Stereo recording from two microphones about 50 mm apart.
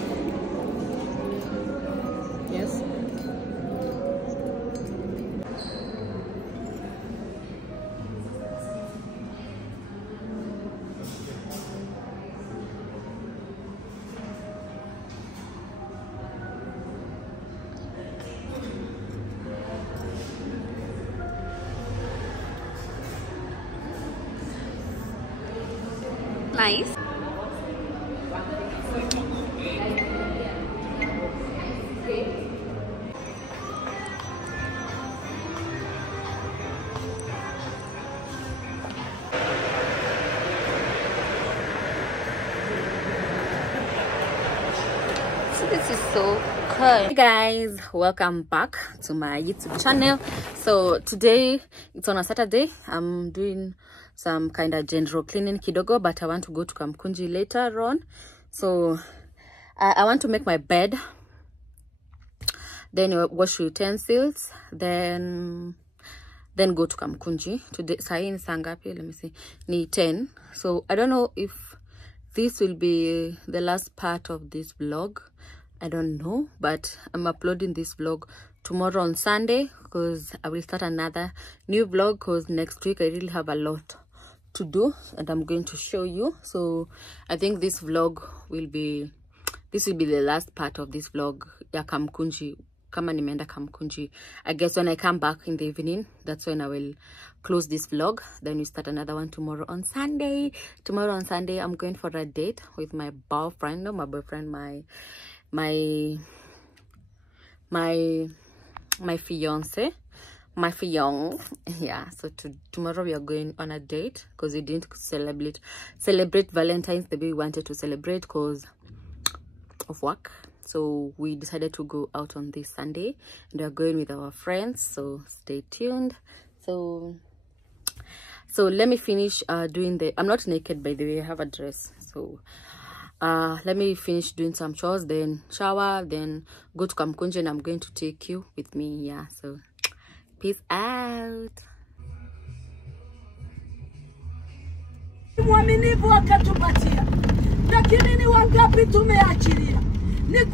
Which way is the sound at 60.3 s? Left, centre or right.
Right.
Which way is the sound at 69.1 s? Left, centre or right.
Right.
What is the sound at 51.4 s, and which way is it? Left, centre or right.
A woman's voice, right.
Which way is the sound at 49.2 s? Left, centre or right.
Right.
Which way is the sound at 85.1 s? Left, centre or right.
Right.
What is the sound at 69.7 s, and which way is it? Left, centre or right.
Speech, centre.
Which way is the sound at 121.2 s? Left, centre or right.
Right.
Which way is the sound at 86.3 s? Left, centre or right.
Right.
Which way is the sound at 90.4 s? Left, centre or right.
Right.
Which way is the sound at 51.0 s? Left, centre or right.
Right.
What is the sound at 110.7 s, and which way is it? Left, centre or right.
Speech, right.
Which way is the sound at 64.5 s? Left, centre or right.
Right.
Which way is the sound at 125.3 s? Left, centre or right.
Right.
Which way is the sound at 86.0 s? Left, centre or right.
Right.